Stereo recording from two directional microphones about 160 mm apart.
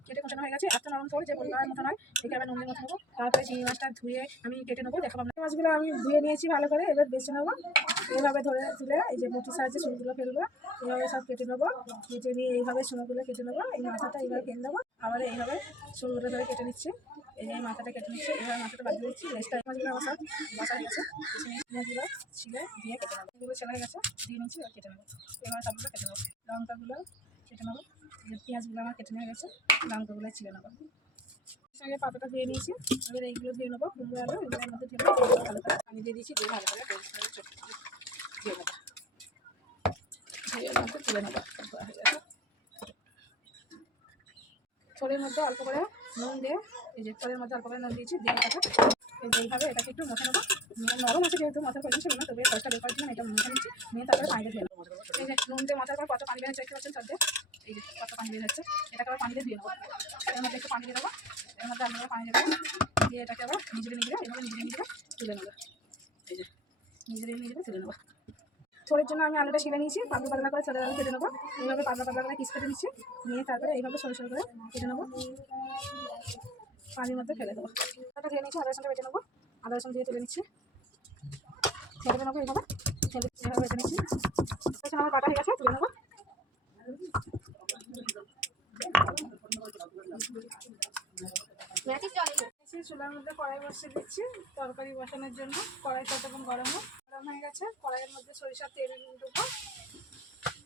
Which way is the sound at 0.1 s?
10° left (ahead or behind).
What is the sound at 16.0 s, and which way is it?
A woman's voice, 15° left (ahead or behind).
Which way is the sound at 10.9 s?
15° left (ahead or behind).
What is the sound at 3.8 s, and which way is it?
A woman's voice, 10° left (ahead or behind).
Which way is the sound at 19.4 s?
15° left (ahead or behind).